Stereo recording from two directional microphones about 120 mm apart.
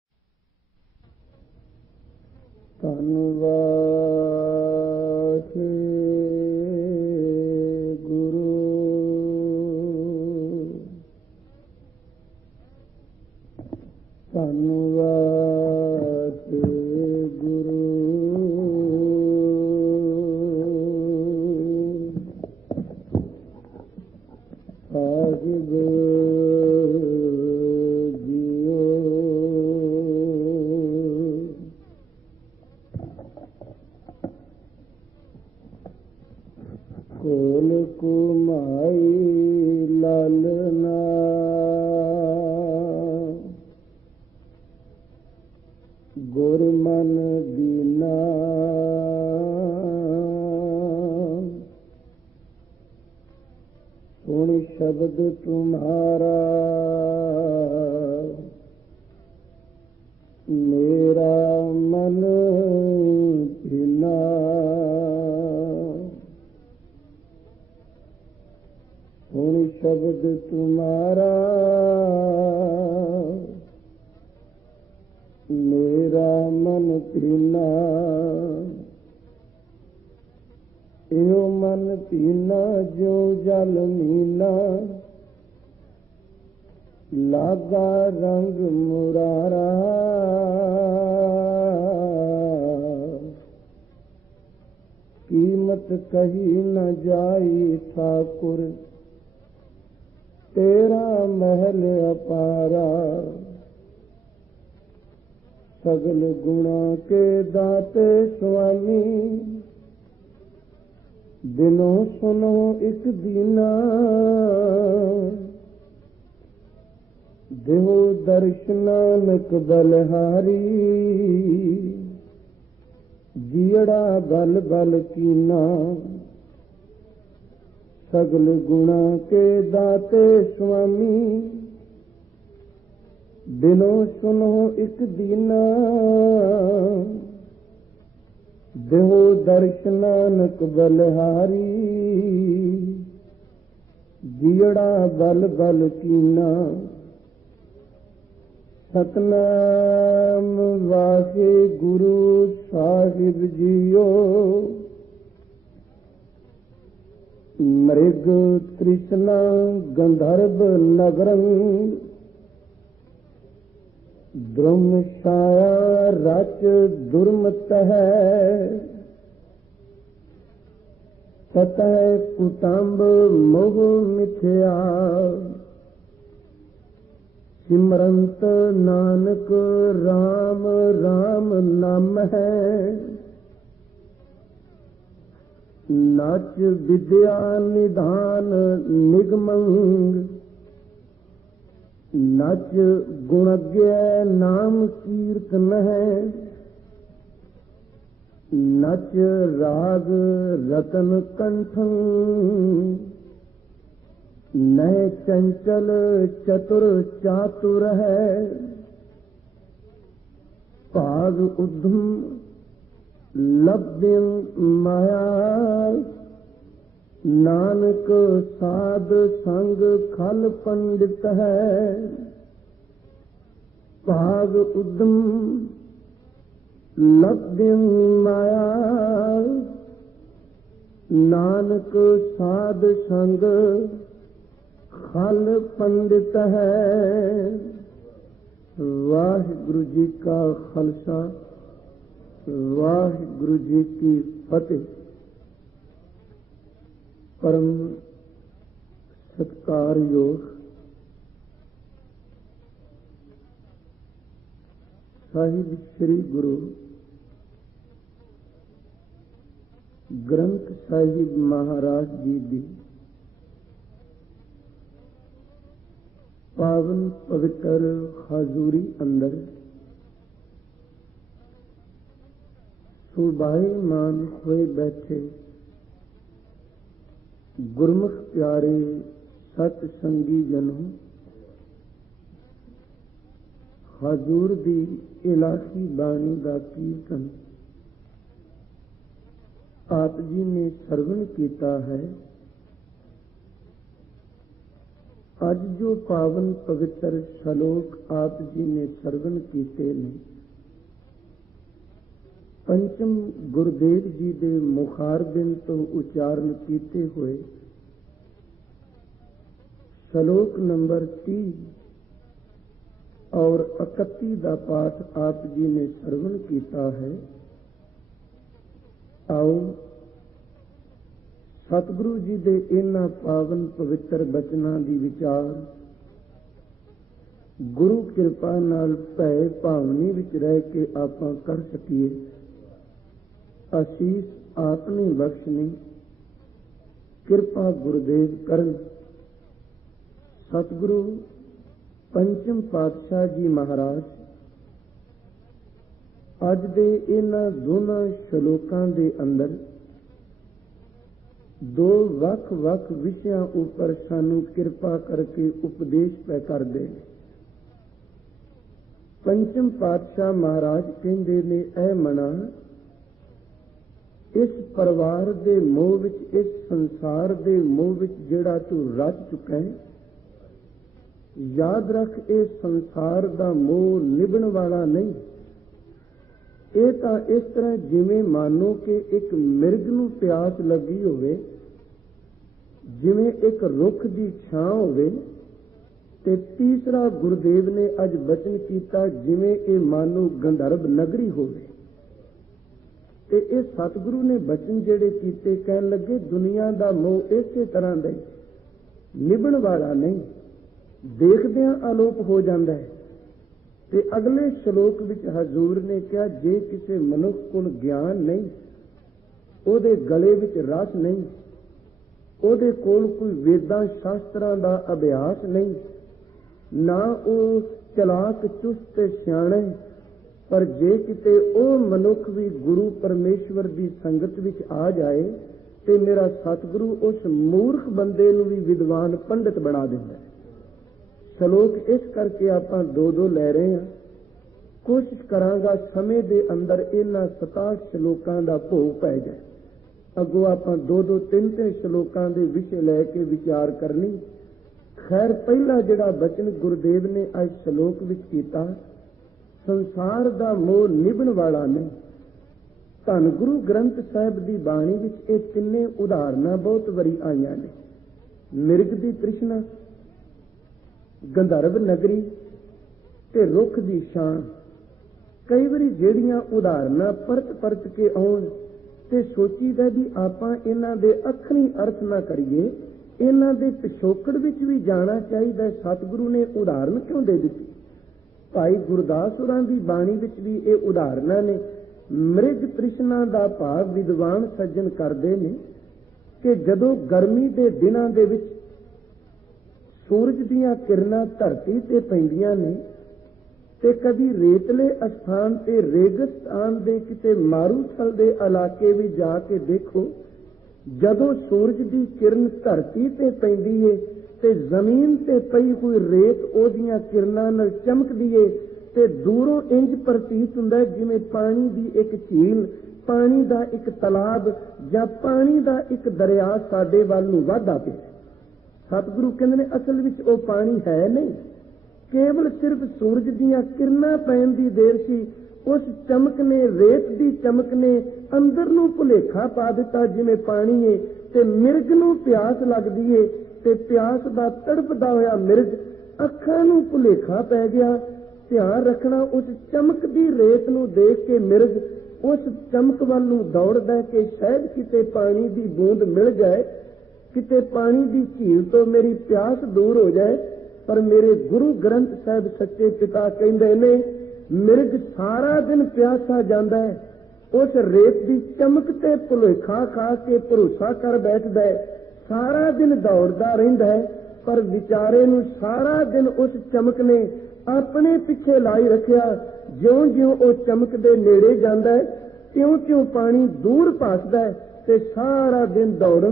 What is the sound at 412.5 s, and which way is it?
A man's voice, 30° left (ahead or behind).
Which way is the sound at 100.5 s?
25° left (ahead or behind).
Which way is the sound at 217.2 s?
25° left (ahead or behind).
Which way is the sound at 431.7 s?
30° left (ahead or behind).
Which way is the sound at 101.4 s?
30° left (ahead or behind).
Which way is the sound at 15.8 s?
30° left (ahead or behind).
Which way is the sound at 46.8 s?
25° left (ahead or behind).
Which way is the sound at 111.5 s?
30° left (ahead or behind).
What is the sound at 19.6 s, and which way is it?
Music, centre (ahead or behind).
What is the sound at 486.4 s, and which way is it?
A man's voice, 30° left (ahead or behind).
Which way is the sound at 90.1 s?
35° left (ahead or behind).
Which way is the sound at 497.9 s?
40° left (ahead or behind).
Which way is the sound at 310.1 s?
30° left (ahead or behind).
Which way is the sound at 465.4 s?
30° left (ahead or behind).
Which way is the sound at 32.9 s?
30° left (ahead or behind).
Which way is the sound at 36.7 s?
30° left (ahead or behind).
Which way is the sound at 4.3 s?
30° left (ahead or behind).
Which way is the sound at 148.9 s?
25° left (ahead or behind).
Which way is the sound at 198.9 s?
30° left (ahead or behind).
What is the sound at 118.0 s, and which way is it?
Mantra, 25° left (ahead or behind).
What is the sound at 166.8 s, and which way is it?
Mantra, 30° left (ahead or behind).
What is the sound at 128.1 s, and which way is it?
A man's voice, 25° left (ahead or behind).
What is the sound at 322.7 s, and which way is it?
A man's voice, 25° left (ahead or behind).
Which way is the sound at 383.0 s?
30° left (ahead or behind).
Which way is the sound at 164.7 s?
30° left (ahead or behind).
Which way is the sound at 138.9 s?
30° left (ahead or behind).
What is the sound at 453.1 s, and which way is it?
A man's voice, 30° left (ahead or behind).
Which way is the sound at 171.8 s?
35° left (ahead or behind).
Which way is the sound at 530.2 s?
30° left (ahead or behind).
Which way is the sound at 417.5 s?
30° left (ahead or behind).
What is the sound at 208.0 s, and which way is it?
Music, 30° left (ahead or behind).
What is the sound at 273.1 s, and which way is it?
A man's voice, 30° left (ahead or behind).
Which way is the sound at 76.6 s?
25° left (ahead or behind).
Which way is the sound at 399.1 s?
30° left (ahead or behind).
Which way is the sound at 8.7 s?
30° left (ahead or behind).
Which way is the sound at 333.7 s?
25° left (ahead or behind).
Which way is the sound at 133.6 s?
25° left (ahead or behind).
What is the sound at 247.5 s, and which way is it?
Mantra, 30° left (ahead or behind).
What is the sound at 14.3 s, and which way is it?
Mantra, 30° left (ahead or behind).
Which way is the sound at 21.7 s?
25° left (ahead or behind).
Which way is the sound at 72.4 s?
25° left (ahead or behind).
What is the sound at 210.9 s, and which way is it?
Music, 30° left (ahead or behind).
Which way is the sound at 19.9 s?
25° left (ahead or behind).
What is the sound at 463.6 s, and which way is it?
Music, 30° left (ahead or behind).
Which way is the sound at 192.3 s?
30° left (ahead or behind).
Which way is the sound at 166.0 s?
25° left (ahead or behind).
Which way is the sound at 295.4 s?
30° left (ahead or behind).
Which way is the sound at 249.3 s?
25° left (ahead or behind).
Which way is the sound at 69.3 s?
30° left (ahead or behind).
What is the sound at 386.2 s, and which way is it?
A man's voice, 30° left (ahead or behind).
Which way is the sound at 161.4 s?
30° left (ahead or behind).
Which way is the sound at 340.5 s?
30° left (ahead or behind).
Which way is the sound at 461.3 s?
30° left (ahead or behind).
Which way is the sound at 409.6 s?
30° left (ahead or behind).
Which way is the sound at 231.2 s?
30° left (ahead or behind).